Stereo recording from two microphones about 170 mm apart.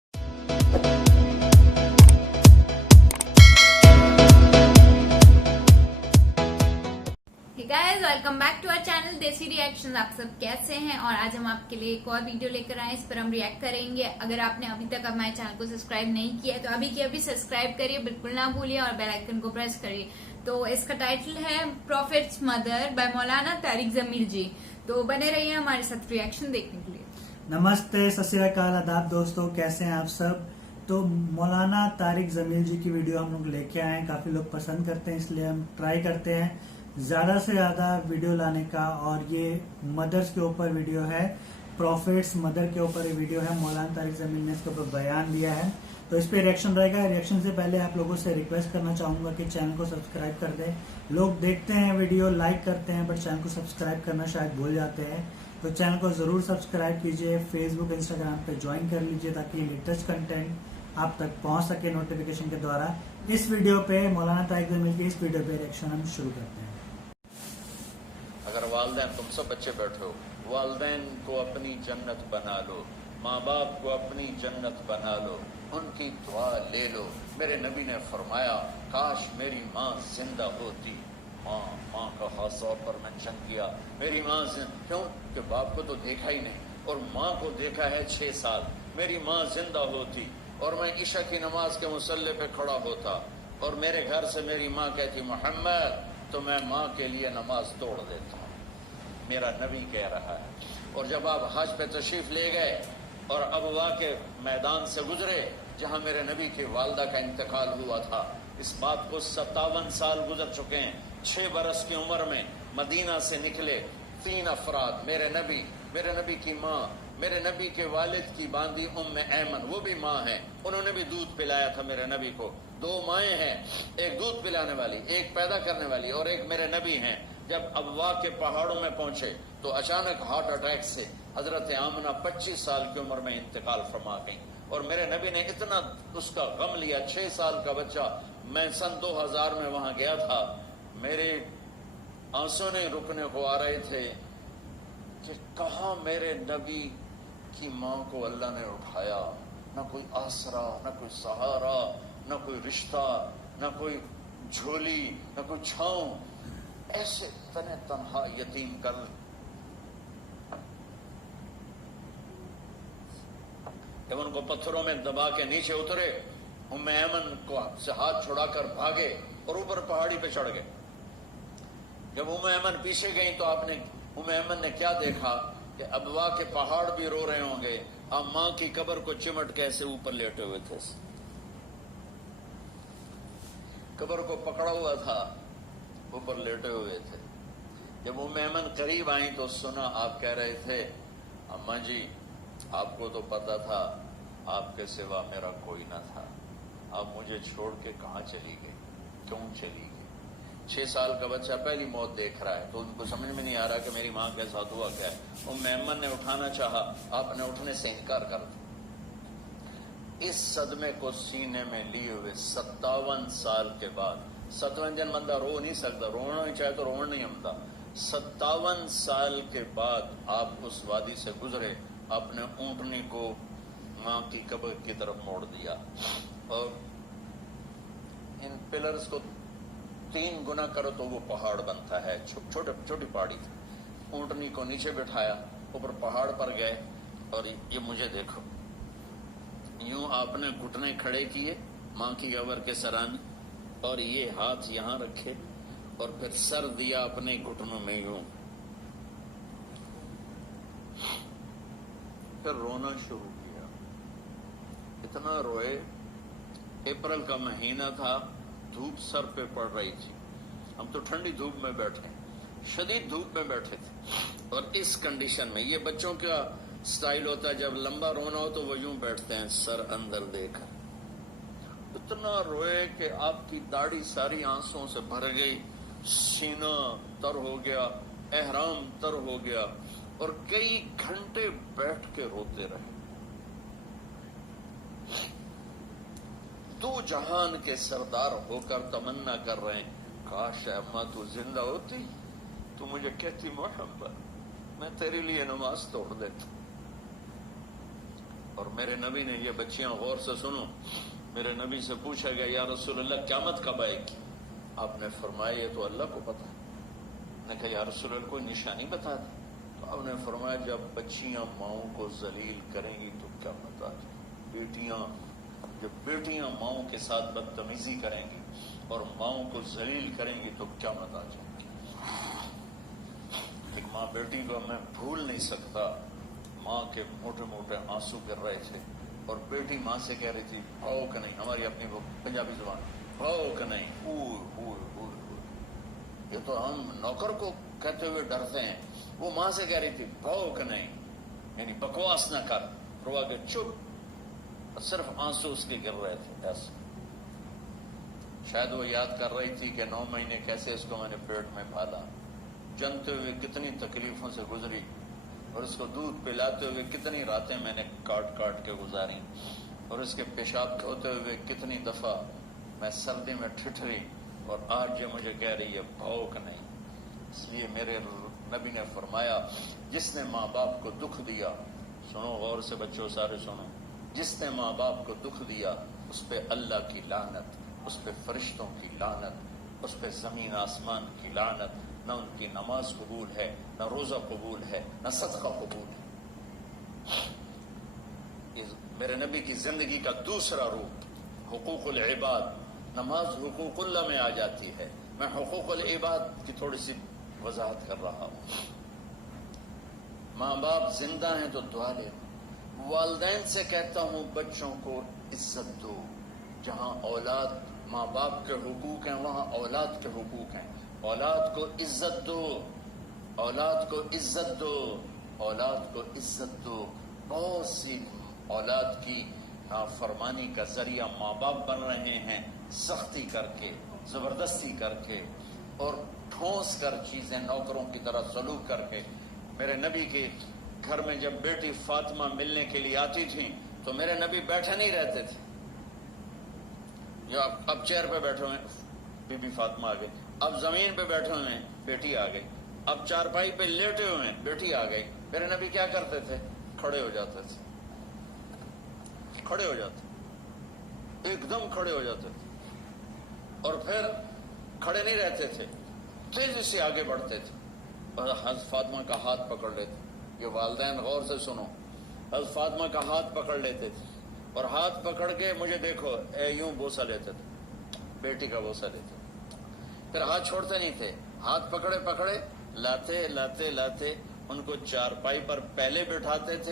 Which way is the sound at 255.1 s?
25° right (ahead or behind).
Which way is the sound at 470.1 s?
25° right (ahead or behind).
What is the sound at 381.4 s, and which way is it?
A man's voice, 25° right (ahead or behind).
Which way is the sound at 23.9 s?
10° right (ahead or behind).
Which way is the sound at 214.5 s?
25° right (ahead or behind).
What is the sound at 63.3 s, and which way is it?
Speech, 20° left (ahead or behind).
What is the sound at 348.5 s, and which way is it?
A man's voice, 25° right (ahead or behind).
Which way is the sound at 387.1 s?
25° right (ahead or behind).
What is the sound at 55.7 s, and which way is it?
Speech, 20° left (ahead or behind).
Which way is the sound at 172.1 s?
25° right (ahead or behind).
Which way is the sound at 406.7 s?
25° right (ahead or behind).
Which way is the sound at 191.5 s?
25° right (ahead or behind).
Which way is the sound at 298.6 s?
25° right (ahead or behind).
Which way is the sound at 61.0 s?
20° left (ahead or behind).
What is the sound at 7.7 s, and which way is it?
A woman's voice, 10° right (ahead or behind).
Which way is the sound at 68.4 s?
25° right (ahead or behind).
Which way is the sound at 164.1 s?
25° right (ahead or behind).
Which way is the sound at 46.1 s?
20° left (ahead or behind).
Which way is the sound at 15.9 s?
5° right (ahead or behind).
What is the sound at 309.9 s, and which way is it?
A man's voice, 25° right (ahead or behind).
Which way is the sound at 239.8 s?
25° right (ahead or behind).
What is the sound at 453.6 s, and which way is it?
A man's voice, 25° right (ahead or behind).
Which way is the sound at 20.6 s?
10° right (ahead or behind).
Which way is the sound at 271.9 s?
25° right (ahead or behind).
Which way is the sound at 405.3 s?
25° right (ahead or behind).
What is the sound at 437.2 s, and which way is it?
A man's voice, 25° right (ahead or behind).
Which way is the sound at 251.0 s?
25° right (ahead or behind).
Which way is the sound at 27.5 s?
20° left (ahead or behind).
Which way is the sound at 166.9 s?
25° right (ahead or behind).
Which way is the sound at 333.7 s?
25° right (ahead or behind).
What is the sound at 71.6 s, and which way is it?
A man's voice, 25° right (ahead or behind).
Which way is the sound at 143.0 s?
25° right (ahead or behind).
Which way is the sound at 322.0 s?
25° right (ahead or behind).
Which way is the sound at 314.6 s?
25° right (ahead or behind).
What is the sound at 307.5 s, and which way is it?
A man's voice, 25° right (ahead or behind).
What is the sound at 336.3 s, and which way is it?
A man's voice, 25° right (ahead or behind).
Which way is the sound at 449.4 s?
25° right (ahead or behind).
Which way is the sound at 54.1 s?
20° left (ahead or behind).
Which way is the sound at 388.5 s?
25° right (ahead or behind).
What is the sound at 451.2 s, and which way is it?
A man's voice, 25° right (ahead or behind).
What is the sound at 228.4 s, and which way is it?
Speech, 25° right (ahead or behind).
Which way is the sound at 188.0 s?
25° right (ahead or behind).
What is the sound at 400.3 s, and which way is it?
A man's voice, 25° right (ahead or behind).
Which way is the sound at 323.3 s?
25° right (ahead or behind).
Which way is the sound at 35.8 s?
20° left (ahead or behind).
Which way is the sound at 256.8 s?
25° right (ahead or behind).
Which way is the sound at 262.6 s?
25° right (ahead or behind).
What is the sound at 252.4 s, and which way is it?
A man's voice, 25° right (ahead or behind).